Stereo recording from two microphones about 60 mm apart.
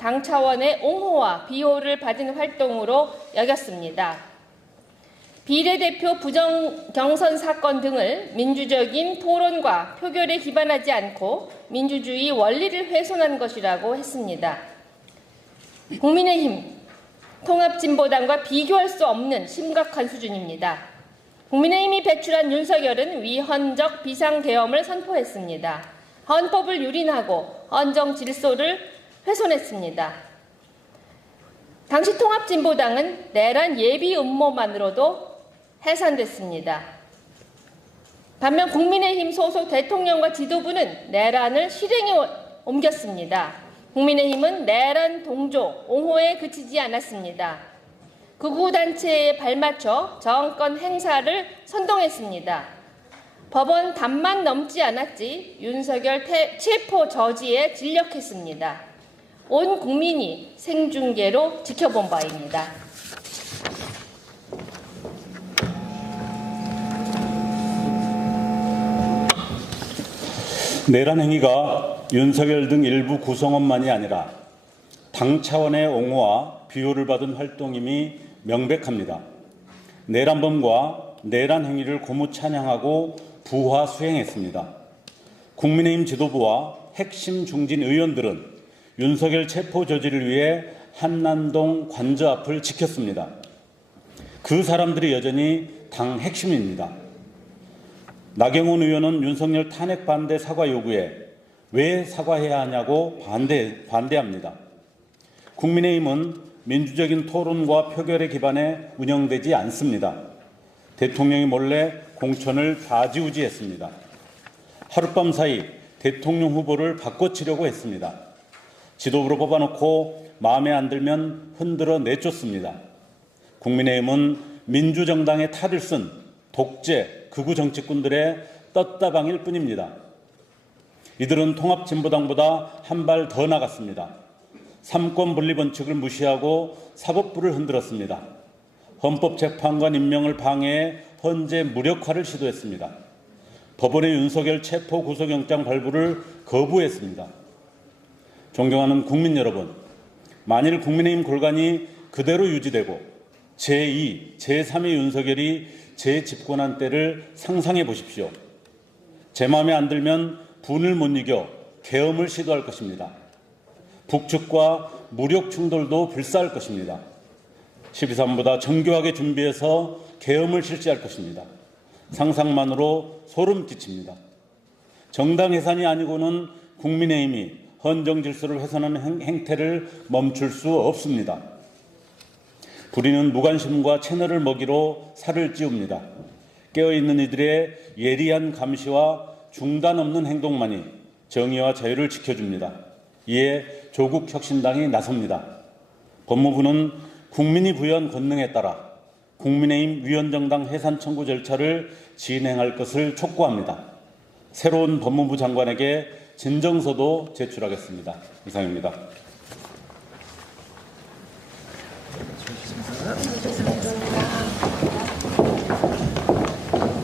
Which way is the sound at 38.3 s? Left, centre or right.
Centre.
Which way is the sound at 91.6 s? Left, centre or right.
Centre.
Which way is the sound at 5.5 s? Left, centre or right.
Centre.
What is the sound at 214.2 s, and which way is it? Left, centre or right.
Vehicle, centre.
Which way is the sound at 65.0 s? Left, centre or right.
Centre.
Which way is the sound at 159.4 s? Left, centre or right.
Centre.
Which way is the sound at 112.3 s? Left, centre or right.
Centre.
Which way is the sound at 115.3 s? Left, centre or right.
Centre.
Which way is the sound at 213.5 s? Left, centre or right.
Left.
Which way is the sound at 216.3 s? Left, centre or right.
Left.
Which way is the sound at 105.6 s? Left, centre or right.
Centre.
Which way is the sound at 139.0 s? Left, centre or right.
Centre.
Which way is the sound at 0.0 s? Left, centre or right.
Centre.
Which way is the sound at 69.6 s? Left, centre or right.
Centre.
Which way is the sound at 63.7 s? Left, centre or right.
Centre.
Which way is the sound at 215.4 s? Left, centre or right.
Left.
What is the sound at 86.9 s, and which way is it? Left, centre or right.
A man's voice, centre.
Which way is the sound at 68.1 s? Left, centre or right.
Right.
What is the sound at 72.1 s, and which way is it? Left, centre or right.
A man's voice, centre.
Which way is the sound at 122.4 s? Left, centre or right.
Centre.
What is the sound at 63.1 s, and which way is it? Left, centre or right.
Vehicle, centre.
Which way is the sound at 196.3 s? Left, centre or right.
Centre.